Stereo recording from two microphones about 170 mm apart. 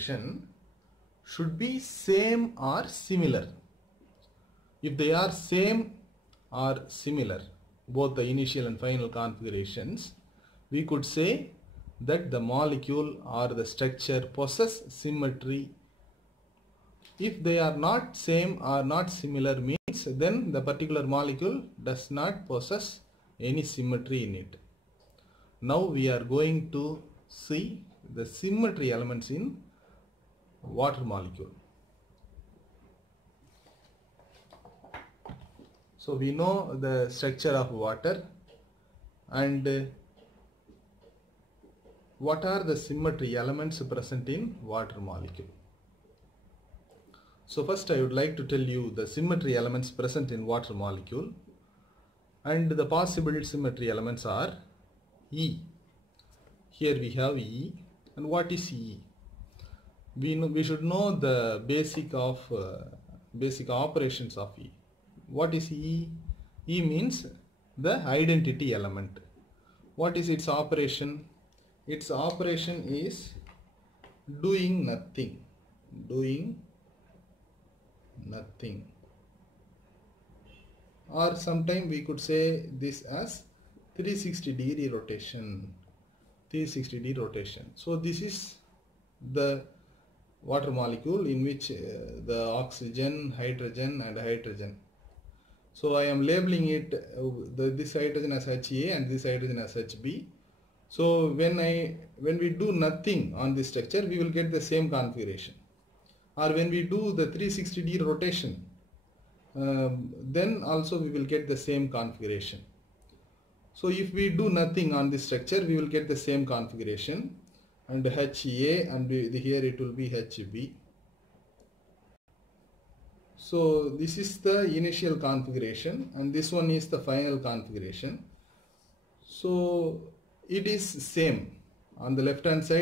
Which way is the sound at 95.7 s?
40° left (ahead or behind).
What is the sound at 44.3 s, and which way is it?
Speech, 30° left (ahead or behind).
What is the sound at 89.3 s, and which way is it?
A man's voice, 40° left (ahead or behind).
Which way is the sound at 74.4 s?
40° left (ahead or behind).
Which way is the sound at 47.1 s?
35° left (ahead or behind).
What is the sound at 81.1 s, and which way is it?
Speech, 50° left (ahead or behind).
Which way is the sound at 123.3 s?
45° left (ahead or behind).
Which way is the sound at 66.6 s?
30° left (ahead or behind).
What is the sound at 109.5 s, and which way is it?
A man's voice, 40° left (ahead or behind).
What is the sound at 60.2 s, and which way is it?
Speech, 30° left (ahead or behind).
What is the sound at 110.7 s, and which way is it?
A man's voice, 40° left (ahead or behind).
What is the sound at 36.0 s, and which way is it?
Speech, 20° left (ahead or behind).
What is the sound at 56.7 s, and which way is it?
Speech, 35° left (ahead or behind).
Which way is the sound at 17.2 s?
30° left (ahead or behind).